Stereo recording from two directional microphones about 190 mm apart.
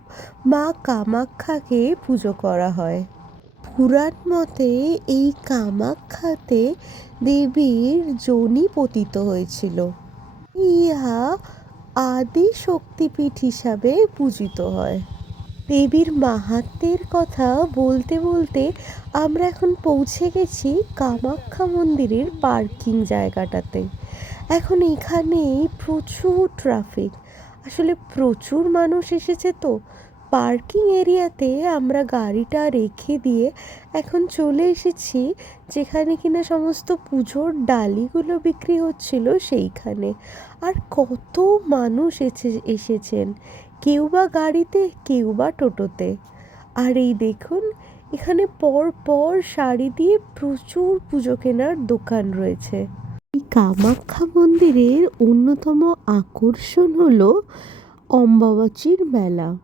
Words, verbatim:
মা কামাখ্যাকে পুজো করা হয়। পুরাণ মতে এই কামাখ্যাতে দেবীর যোনি পতিত হয়েছিল। ইহা আদি শক্তিপীঠ হিসাবে পূজিত হয়। দেবীর মাহাত্ম্যের কথা বলতে বলতে আমরা এখন পৌঁছে গেছি কামাখ্যা মন্দিরের পার্কিং জায়গাটাতে। এখন এখানেই প্রচুর ট্রাফিক, আসলে প্রচুর মানুষ এসেছে তো। পার্কিং এরিয়াতে আমরা গাড়িটা রেখে দিয়ে এখন চলে এসেছি যেখানে কিনা সমস্ত পুজোর ডালিগুলো বিক্রি হচ্ছিল সেইখানে। আর কত মানুষ এসেছেন, কেউ বা গাড়িতে, কেউ বা টোটোতে। আর এই দেখুন এখানে পর পর সারি দিয়ে প্রচুর পুজো কেনার দোকান রয়েছে। এই কামাখ্যা মন্দিরের অন্যতম আকর্ষণ হলো অম্বাবাচীর মেলা।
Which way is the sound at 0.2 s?
15° right (ahead or behind).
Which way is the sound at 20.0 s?
15° right (ahead or behind).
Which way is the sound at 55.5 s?
25° right (ahead or behind).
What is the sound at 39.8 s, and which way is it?
Speech, 10° right (ahead or behind).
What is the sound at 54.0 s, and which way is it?
Speech, 25° right (ahead or behind).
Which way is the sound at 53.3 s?
Centre (ahead or behind).